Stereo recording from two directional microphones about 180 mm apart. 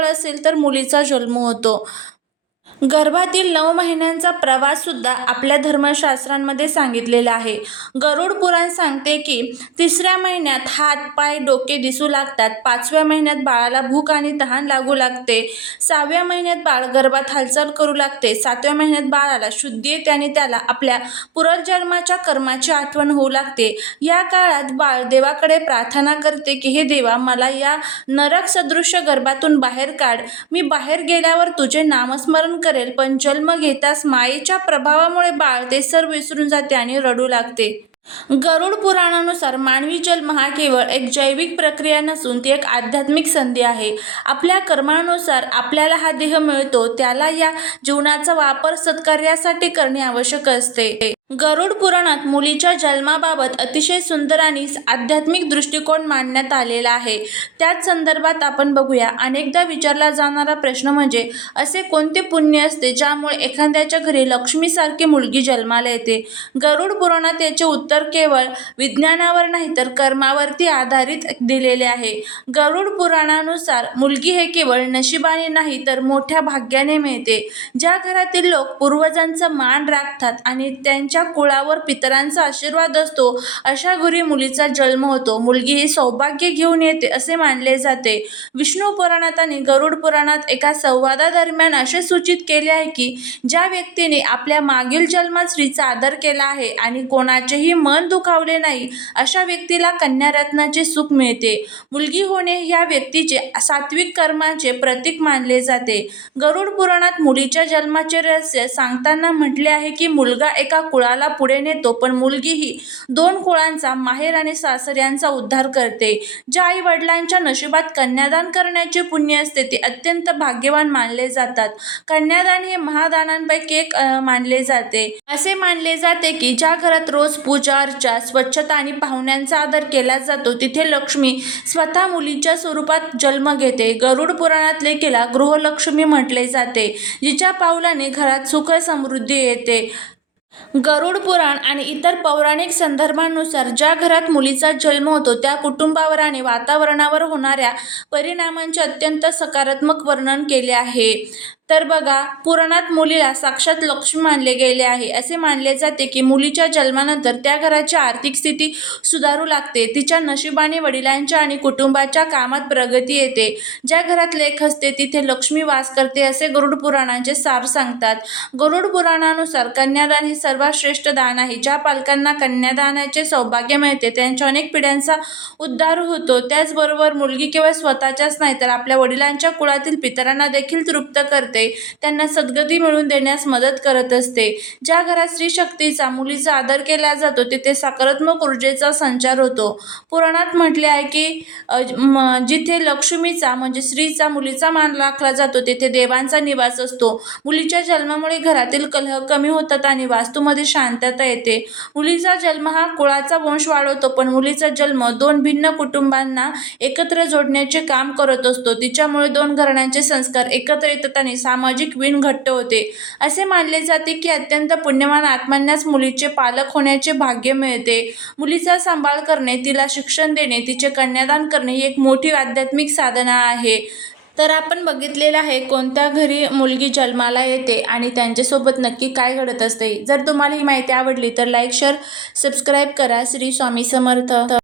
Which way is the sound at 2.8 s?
30° right (ahead or behind).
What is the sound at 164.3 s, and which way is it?
Speech, 25° right (ahead or behind).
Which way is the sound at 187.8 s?
25° right (ahead or behind).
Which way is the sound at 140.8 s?
25° right (ahead or behind).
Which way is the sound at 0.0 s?
40° right (ahead or behind).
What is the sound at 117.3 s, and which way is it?
A woman's voice, 25° right (ahead or behind).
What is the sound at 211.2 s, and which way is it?
A woman's voice, 25° right (ahead or behind).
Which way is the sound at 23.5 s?
35° right (ahead or behind).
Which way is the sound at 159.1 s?
25° right (ahead or behind).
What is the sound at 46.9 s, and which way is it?
A woman's voice, 30° right (ahead or behind).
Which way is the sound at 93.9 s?
25° right (ahead or behind).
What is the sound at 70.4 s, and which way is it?
A woman's voice, 25° right (ahead or behind).